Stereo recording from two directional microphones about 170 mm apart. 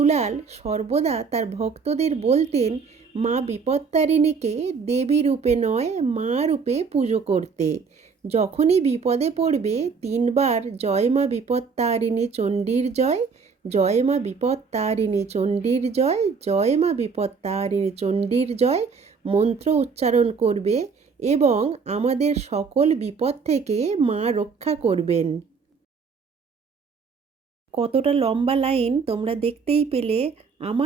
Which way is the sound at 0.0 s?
40° right (ahead or behind).